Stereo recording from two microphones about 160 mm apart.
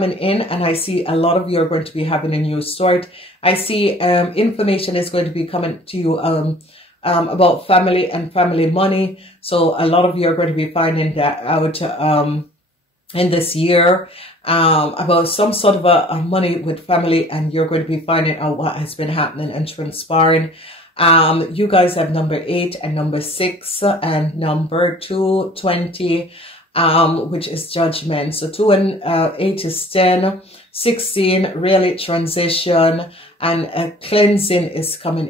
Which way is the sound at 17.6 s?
35° left (ahead or behind).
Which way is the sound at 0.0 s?
35° left (ahead or behind).